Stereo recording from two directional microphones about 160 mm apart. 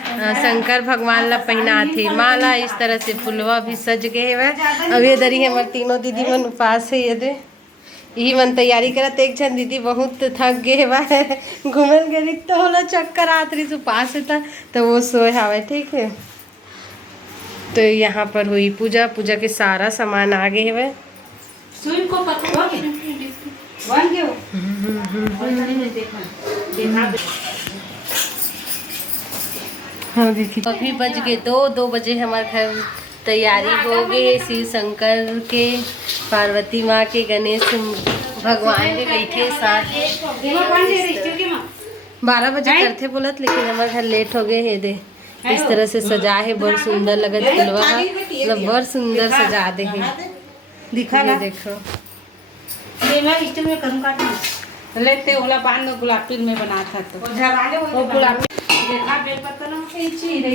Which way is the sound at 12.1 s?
35° right (ahead or behind).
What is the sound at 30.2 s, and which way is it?
Speech, 15° right (ahead or behind).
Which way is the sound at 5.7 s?
10° left (ahead or behind).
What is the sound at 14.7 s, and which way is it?
A woman's voice, 20° right (ahead or behind).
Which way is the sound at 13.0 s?
15° right (ahead or behind).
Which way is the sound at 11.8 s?
45° right (ahead or behind).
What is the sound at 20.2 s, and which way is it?
Speech, 10° right (ahead or behind).